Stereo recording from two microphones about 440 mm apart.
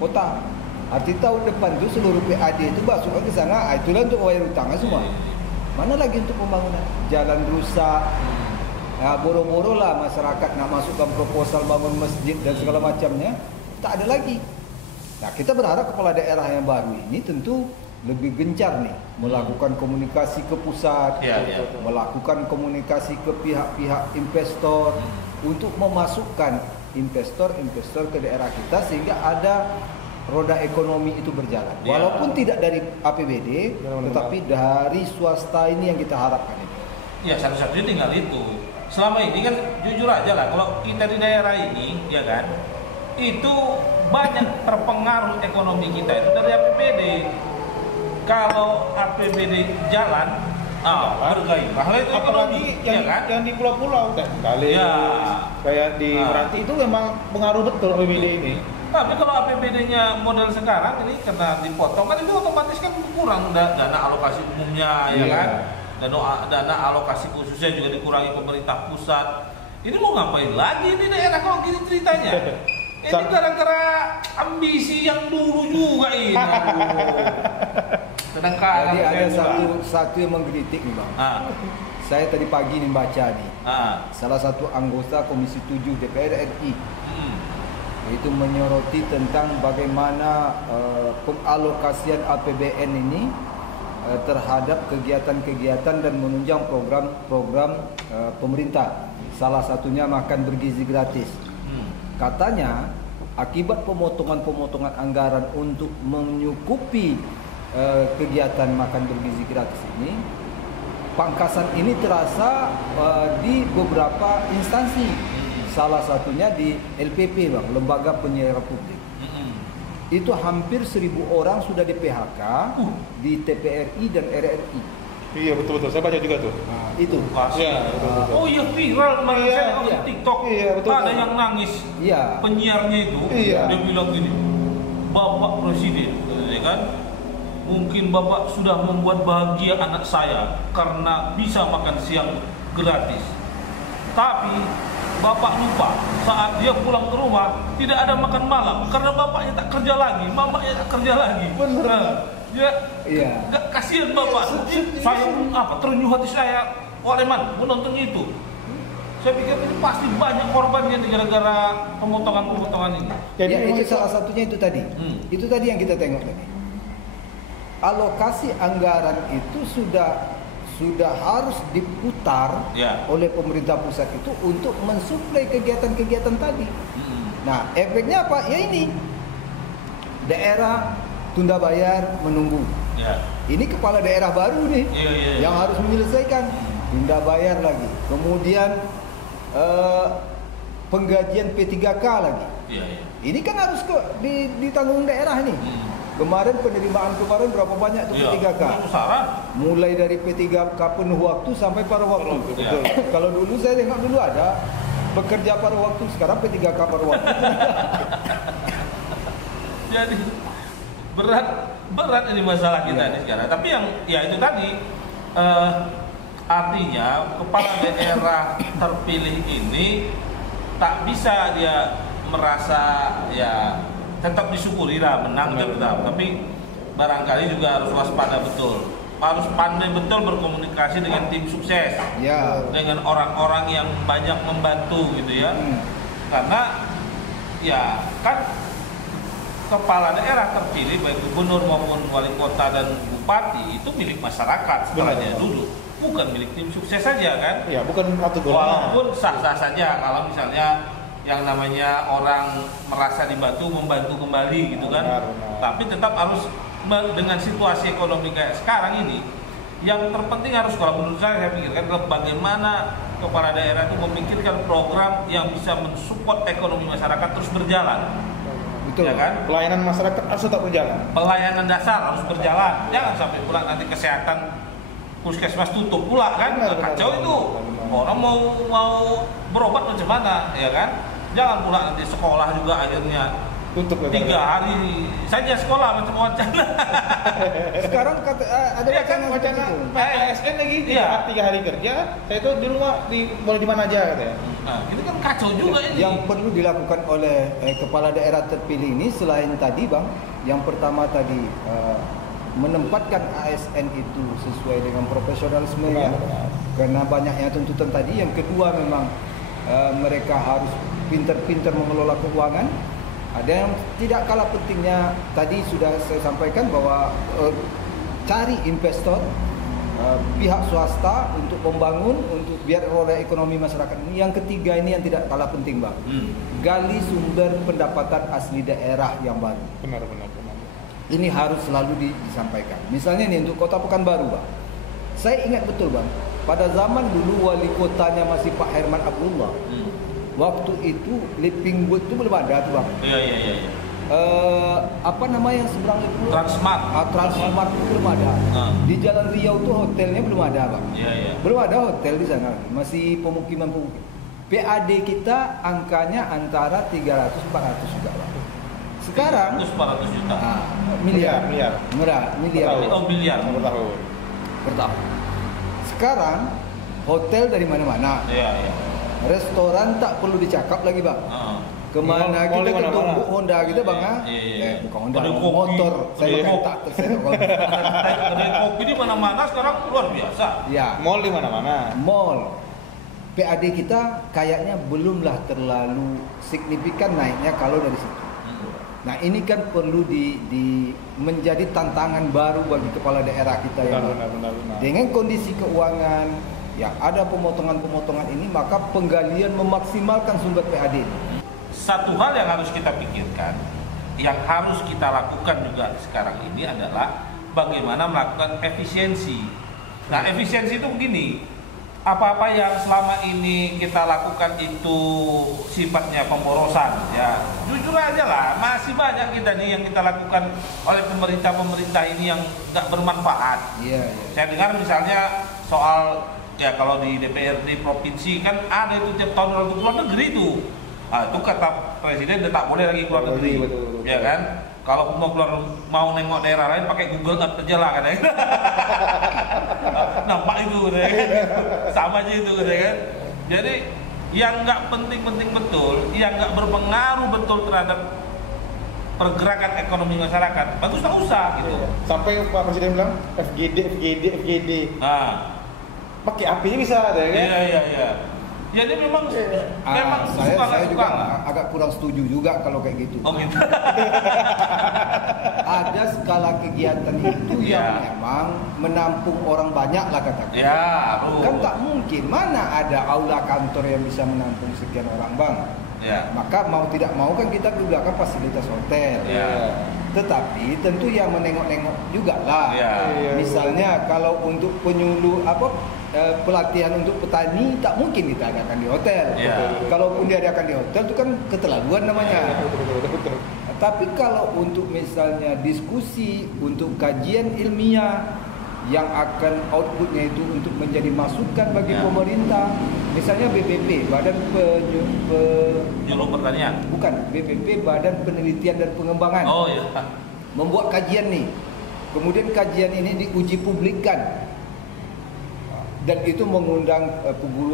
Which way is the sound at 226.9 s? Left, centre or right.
Right.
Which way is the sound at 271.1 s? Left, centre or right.
Right.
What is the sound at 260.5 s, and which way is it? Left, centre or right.
A man's voice, right.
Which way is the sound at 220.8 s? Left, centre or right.
Right.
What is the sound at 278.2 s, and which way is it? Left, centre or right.
A man's voice, right.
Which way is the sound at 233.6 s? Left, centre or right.
Right.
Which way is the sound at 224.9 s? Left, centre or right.
Right.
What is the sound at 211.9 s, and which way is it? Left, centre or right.
A man's voice, right.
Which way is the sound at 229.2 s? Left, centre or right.
Right.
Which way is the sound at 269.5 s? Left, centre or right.
Centre.